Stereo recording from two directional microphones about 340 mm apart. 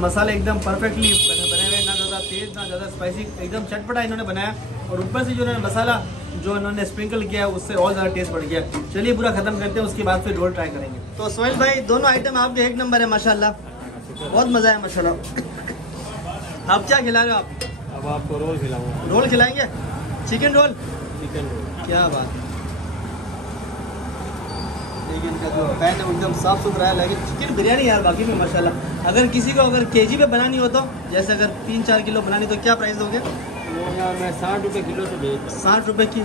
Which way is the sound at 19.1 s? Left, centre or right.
Left.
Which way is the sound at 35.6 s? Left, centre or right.
Left.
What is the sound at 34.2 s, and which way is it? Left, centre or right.
Speech, centre.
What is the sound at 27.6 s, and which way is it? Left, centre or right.
A man's voice, left.